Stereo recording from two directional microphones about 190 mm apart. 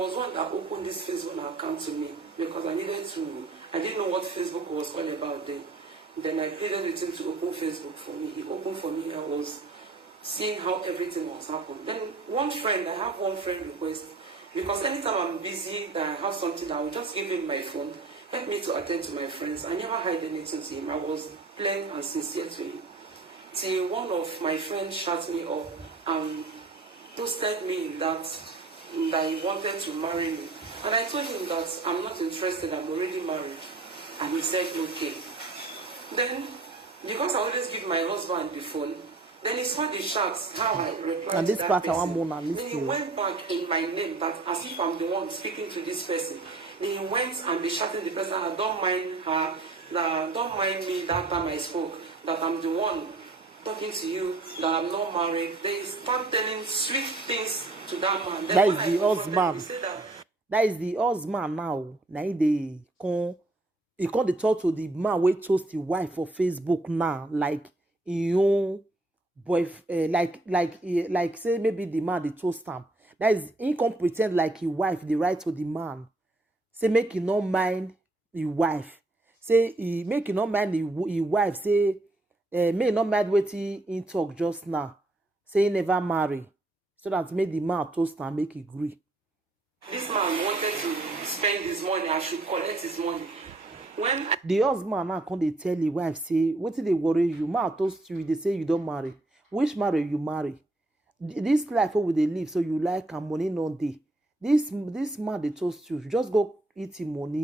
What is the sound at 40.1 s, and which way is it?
A woman's voice, 30° right (ahead or behind).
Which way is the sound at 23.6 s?
30° right (ahead or behind).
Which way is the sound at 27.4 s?
30° right (ahead or behind).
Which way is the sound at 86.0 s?
10° right (ahead or behind).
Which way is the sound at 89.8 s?
30° right (ahead or behind).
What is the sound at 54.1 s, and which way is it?
A man's voice, 30° right (ahead or behind).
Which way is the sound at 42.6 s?
35° right (ahead or behind).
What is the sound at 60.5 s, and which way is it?
Speech, 5° right (ahead or behind).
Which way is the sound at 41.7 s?
10° right (ahead or behind).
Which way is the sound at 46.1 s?
30° right (ahead or behind).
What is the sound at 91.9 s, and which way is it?
A man's voice, 30° right (ahead or behind).